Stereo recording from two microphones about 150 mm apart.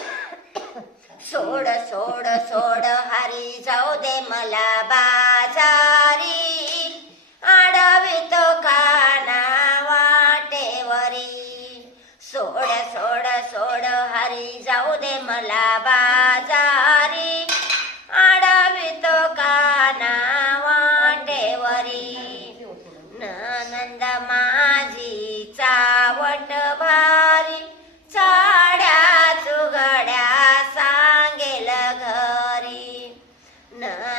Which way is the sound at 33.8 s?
15° left (ahead or behind).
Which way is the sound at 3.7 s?
20° left (ahead or behind).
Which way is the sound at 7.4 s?
20° left (ahead or behind).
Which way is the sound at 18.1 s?
10° left (ahead or behind).